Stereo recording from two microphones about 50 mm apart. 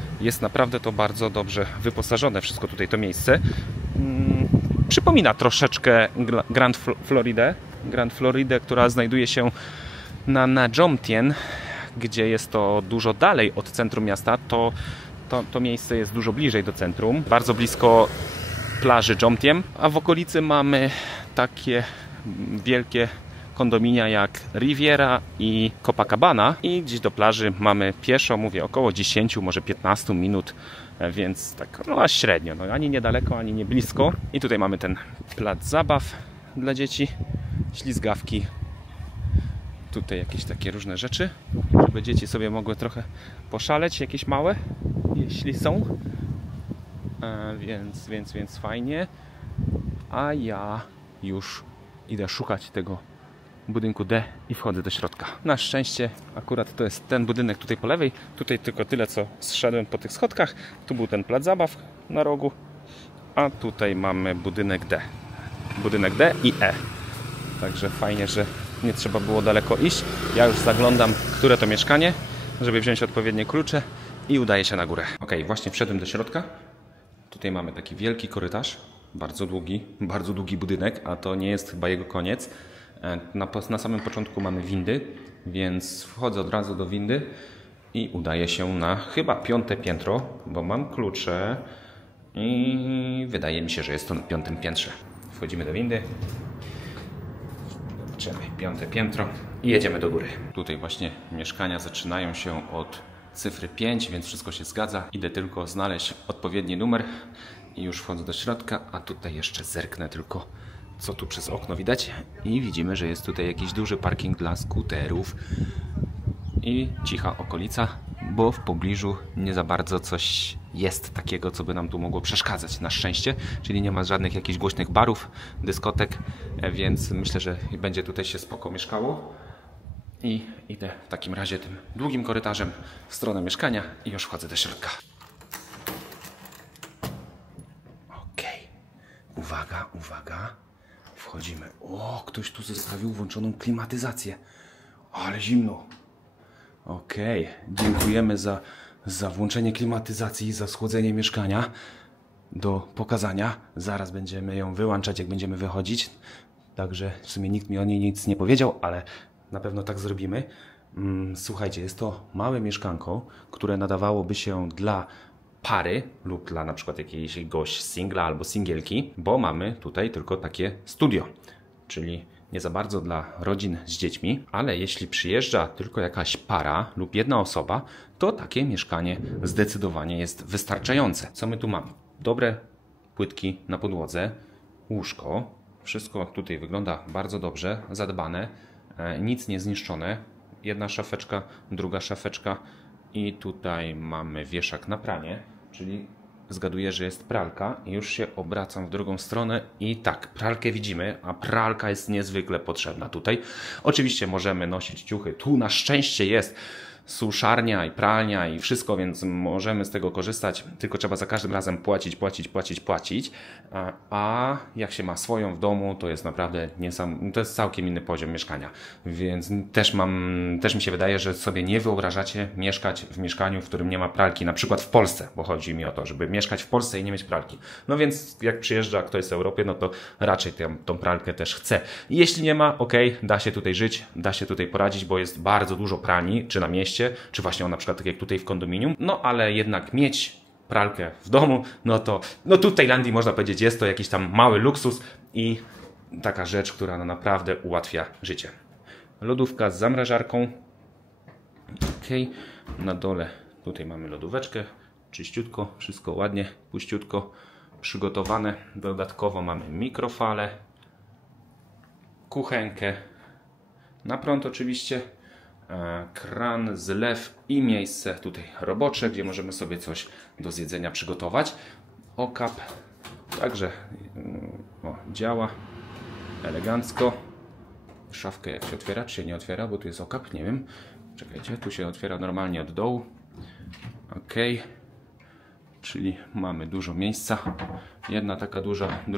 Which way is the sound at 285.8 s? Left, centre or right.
Centre.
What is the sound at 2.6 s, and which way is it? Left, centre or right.
Speech, centre.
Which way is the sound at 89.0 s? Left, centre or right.
Centre.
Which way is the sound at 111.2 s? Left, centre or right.
Centre.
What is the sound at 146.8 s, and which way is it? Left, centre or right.
Speech, centre.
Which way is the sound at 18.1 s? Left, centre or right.
Left.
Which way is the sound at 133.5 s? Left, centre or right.
Centre.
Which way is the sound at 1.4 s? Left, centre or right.
Centre.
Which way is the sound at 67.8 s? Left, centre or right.
Centre.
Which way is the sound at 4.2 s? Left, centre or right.
Centre.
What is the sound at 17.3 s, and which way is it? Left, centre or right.
Speech, centre.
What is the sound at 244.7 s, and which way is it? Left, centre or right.
Speech, centre.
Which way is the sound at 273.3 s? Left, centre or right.
Centre.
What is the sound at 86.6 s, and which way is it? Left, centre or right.
Speech, left.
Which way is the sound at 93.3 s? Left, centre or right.
Centre.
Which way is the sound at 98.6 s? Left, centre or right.
Centre.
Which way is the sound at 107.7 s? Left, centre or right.
Centre.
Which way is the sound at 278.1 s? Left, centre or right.
Centre.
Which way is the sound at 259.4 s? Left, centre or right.
Centre.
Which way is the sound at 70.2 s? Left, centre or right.
Centre.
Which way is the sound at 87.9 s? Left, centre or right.
Centre.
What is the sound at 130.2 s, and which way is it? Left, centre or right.
Speech, right.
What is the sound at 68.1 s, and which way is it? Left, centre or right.
Speech, centre.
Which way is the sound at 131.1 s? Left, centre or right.
Centre.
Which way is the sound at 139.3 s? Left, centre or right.
Centre.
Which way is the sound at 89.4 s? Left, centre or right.
Centre.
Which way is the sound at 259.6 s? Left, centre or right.
Centre.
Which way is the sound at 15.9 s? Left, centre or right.
Right.